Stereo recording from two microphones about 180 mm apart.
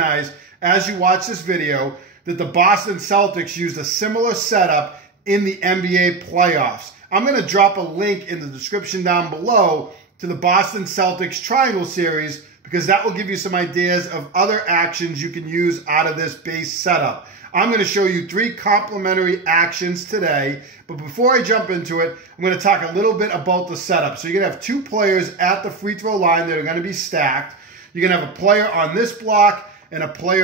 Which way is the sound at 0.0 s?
55° right (ahead or behind).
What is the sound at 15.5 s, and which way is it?
Speech, 50° right (ahead or behind).